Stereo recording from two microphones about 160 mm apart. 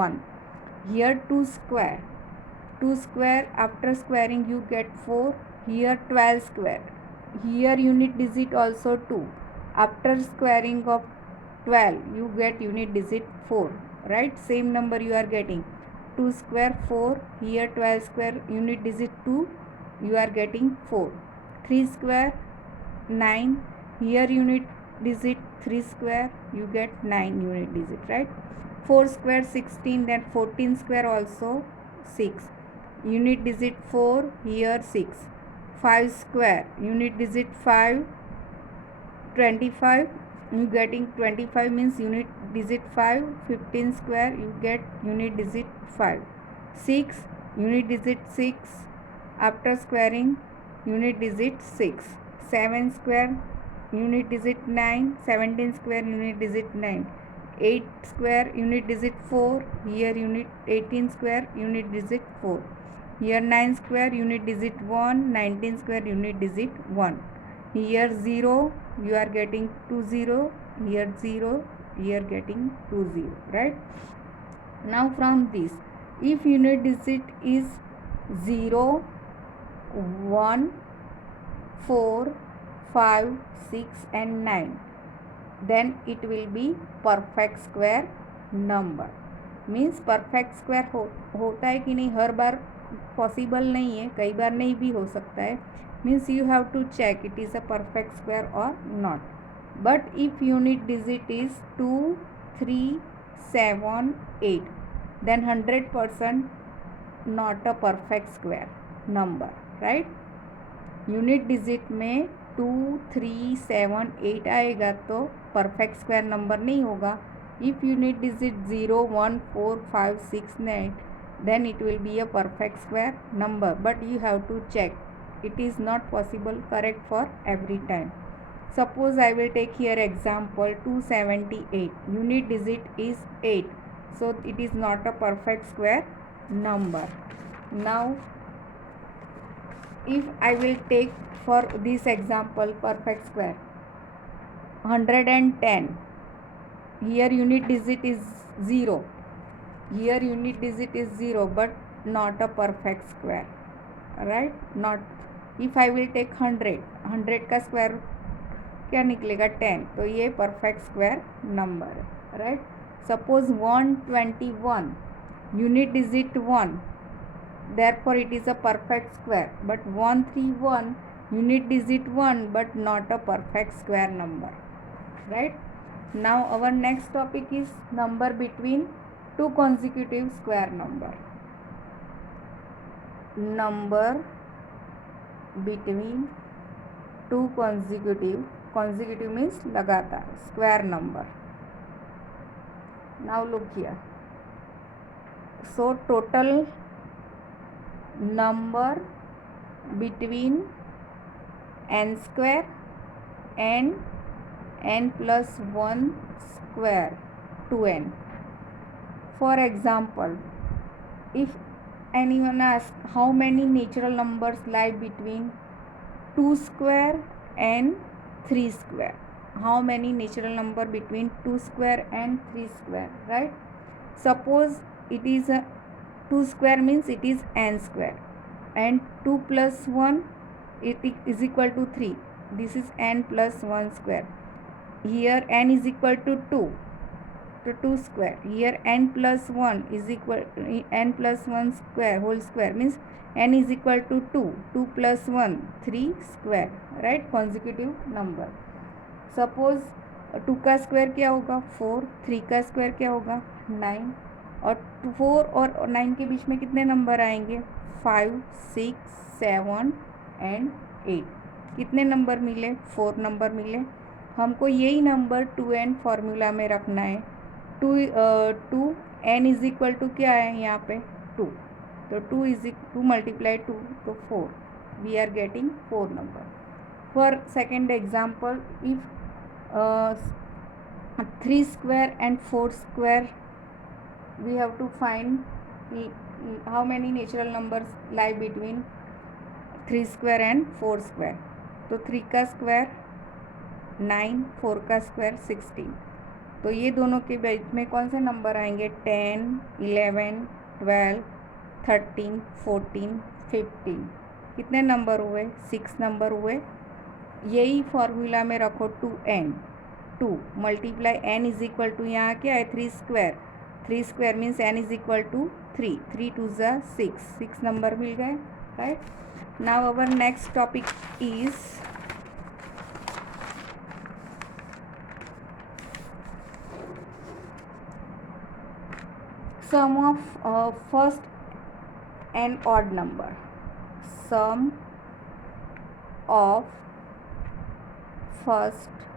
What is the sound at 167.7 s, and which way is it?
A woman's voice, 40° right (ahead or behind).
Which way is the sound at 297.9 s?
25° right (ahead or behind).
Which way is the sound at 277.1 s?
40° right (ahead or behind).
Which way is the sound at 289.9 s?
45° right (ahead or behind).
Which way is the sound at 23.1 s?
40° right (ahead or behind).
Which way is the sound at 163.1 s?
35° right (ahead or behind).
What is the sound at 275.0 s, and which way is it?
A woman's voice, 40° right (ahead or behind).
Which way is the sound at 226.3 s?
40° right (ahead or behind).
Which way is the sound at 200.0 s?
30° right (ahead or behind).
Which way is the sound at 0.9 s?
40° right (ahead or behind).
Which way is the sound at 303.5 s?
35° right (ahead or behind).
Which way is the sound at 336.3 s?
30° right (ahead or behind).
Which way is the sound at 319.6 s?
45° right (ahead or behind).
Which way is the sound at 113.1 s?
40° right (ahead or behind).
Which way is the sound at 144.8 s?
35° right (ahead or behind).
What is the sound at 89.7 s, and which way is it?
A woman's voice, 35° right (ahead or behind).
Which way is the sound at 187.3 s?
15° right (ahead or behind).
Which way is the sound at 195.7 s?
25° right (ahead or behind).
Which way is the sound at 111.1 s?
40° right (ahead or behind).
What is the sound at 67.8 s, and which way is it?
A woman's voice, 50° right (ahead or behind).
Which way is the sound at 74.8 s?
45° right (ahead or behind).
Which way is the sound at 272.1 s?
40° right (ahead or behind).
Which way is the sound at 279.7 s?
25° right (ahead or behind).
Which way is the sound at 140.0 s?
45° right (ahead or behind).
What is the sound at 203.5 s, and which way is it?
A woman's voice, 35° right (ahead or behind).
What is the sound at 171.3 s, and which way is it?
A woman's voice, 40° right (ahead or behind).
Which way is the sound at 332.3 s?
25° right (ahead or behind).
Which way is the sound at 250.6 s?
40° right (ahead or behind).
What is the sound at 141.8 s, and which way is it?
A woman's voice, 45° right (ahead or behind).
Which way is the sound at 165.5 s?
40° right (ahead or behind).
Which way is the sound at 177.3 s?
30° right (ahead or behind).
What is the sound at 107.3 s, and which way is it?
A woman's voice, 35° right (ahead or behind).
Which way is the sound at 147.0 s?
40° right (ahead or behind).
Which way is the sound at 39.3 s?
50° right (ahead or behind).